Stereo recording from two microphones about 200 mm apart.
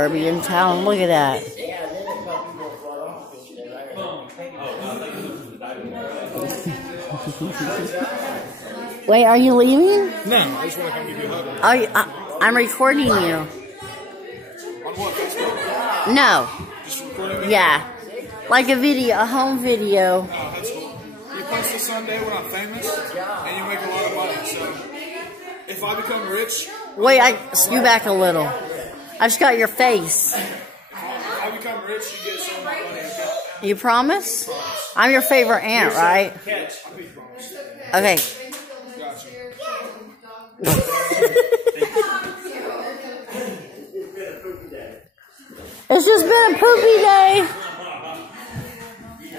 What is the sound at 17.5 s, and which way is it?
A woman's voice, centre (ahead or behind).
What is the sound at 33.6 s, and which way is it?
A woman's voice, centre (ahead or behind).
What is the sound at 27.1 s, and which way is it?
A woman's voice, 5° right (ahead or behind).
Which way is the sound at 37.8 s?
Centre (ahead or behind).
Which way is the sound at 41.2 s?
10° left (ahead or behind).